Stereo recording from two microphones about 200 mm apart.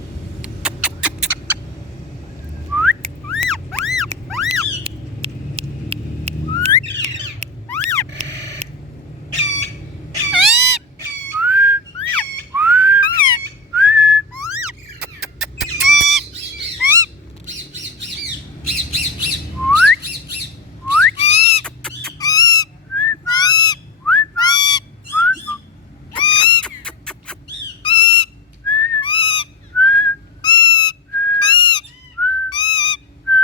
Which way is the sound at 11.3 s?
10° right (ahead or behind).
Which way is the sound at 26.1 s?
25° left (ahead or behind).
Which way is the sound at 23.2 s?
20° left (ahead or behind).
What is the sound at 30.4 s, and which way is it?
Owl, 20° left (ahead or behind).